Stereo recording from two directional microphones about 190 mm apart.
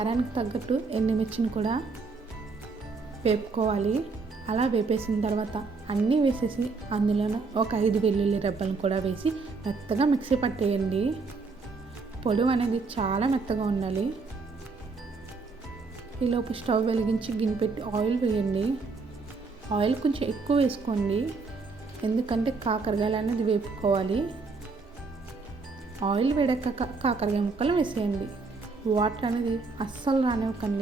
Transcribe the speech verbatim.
కారానికి తగ్గట్టు ఎండుమిర్చిని కూడా వేపుకోవాలి. అలా వేపేసిన తర్వాత అన్నీ వేసేసి అందులోనే ఒక ఐదు వెల్లుల్లి రెబ్బలను కూడా వేసి మెత్తగా మిక్సీ పట్టేయండి. పొడి అనేది చాలా మెత్తగా ఉండాలి. ఈలోపు స్టవ్ వెలిగించి గిన్నె పెట్టి ఆయిల్ వేయండి. ఆయిల్ కొంచెం ఎక్కువ వేసుకోండి, ఎందుకంటే కాకరకాయలు అనేది వేపుకోవాలి. ఆయిల్ వేడెక్క కాకరకాయ ముక్కలు వేసేయండి. వాటర్ అనేది అస్సలు రానివ్వకండి.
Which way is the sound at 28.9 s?
25° right (ahead or behind).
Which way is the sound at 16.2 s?
30° right (ahead or behind).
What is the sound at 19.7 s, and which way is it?
Speech, 30° right (ahead or behind).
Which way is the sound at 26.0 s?
30° right (ahead or behind).